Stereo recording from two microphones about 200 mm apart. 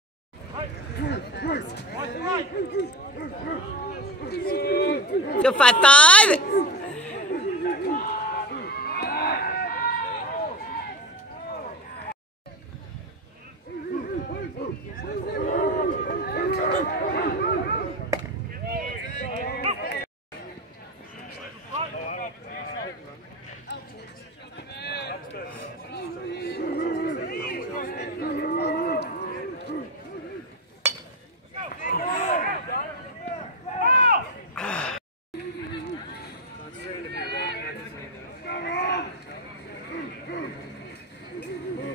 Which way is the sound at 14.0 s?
50° left (ahead or behind).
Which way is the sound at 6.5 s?
45° left (ahead or behind).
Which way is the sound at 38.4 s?
55° left (ahead or behind).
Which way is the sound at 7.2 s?
45° left (ahead or behind).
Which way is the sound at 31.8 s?
40° left (ahead or behind).